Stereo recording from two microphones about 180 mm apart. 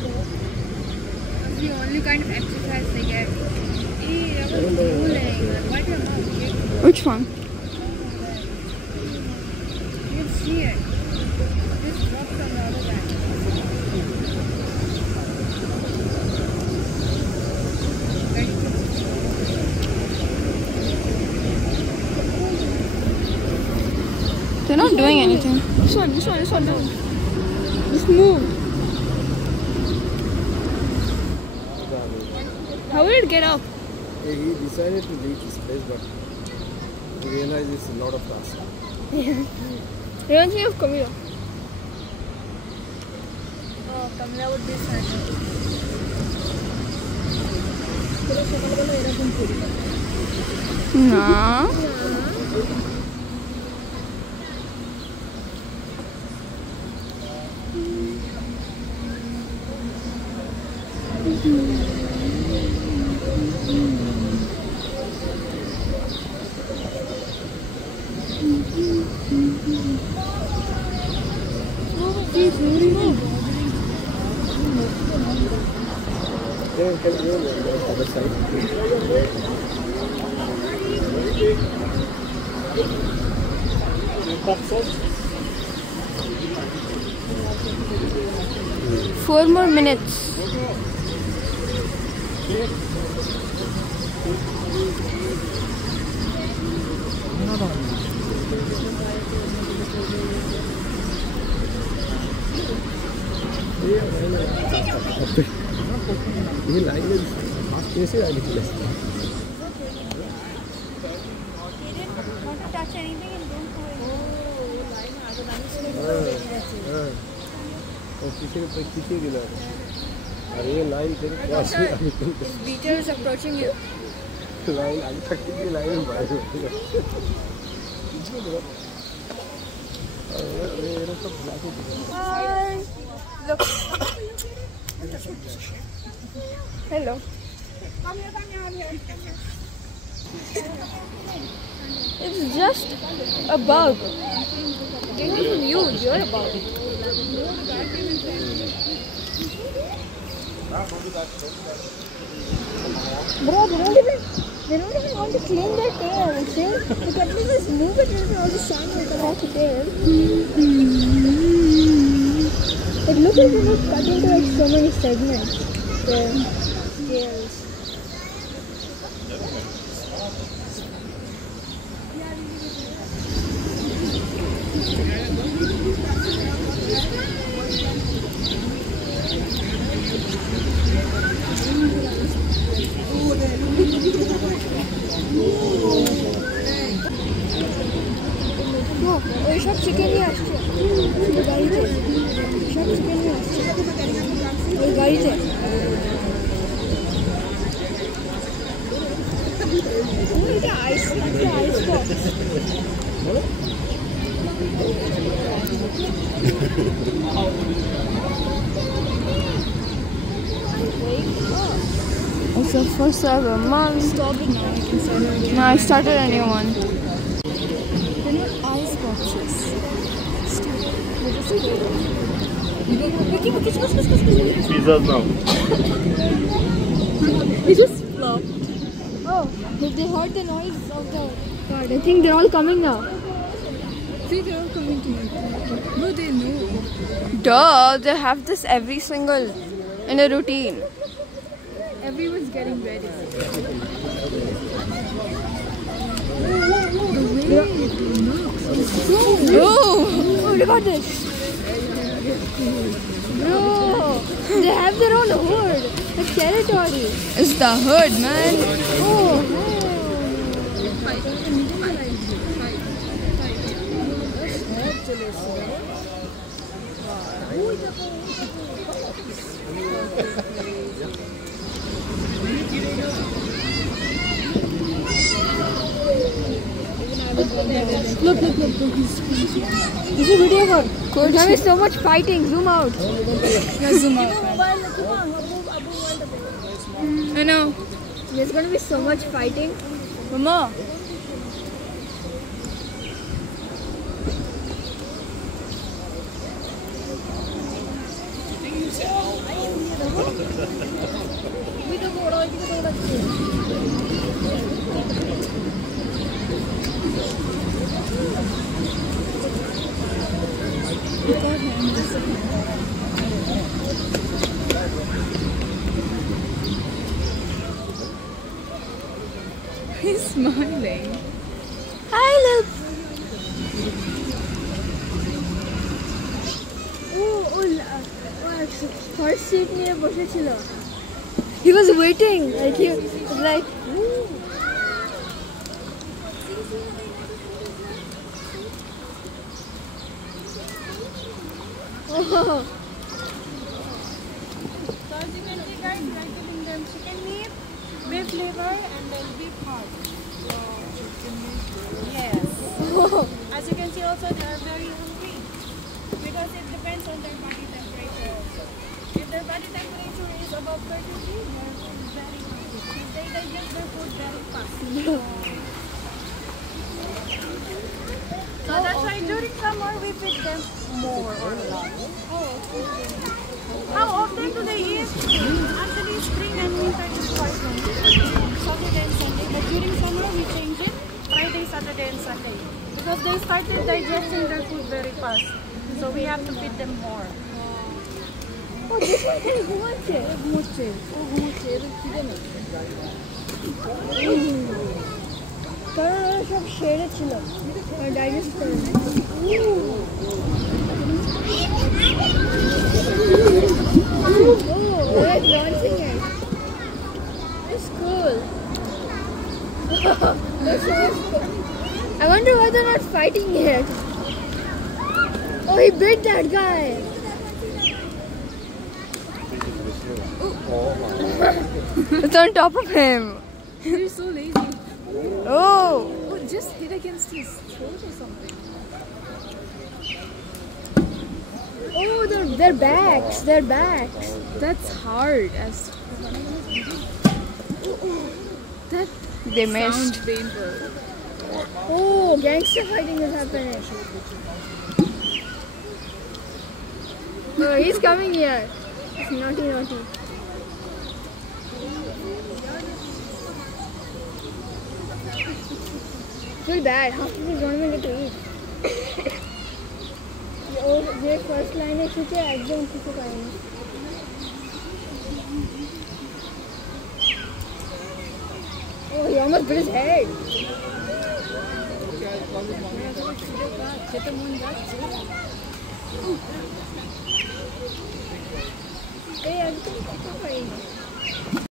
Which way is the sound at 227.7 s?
20° right (ahead or behind).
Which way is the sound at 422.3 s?
5° left (ahead or behind).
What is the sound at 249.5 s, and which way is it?
A child's voice, 30° right (ahead or behind).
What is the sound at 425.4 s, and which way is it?
Speech, 15° left (ahead or behind).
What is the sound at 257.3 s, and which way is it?
Speech, 5° right (ahead or behind).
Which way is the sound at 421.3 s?
60° left (ahead or behind).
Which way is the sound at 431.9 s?
60° left (ahead or behind).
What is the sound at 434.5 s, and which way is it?
Speech, 70° right (ahead or behind).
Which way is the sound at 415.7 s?
50° left (ahead or behind).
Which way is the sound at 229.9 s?
35° left (ahead or behind).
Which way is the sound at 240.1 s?
5° right (ahead or behind).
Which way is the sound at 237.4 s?
5° right (ahead or behind).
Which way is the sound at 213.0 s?
15° left (ahead or behind).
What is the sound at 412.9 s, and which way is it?
Speech, 45° left (ahead or behind).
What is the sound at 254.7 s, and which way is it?
Speech, 45° left (ahead or behind).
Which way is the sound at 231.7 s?
40° left (ahead or behind).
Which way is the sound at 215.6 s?
10° right (ahead or behind).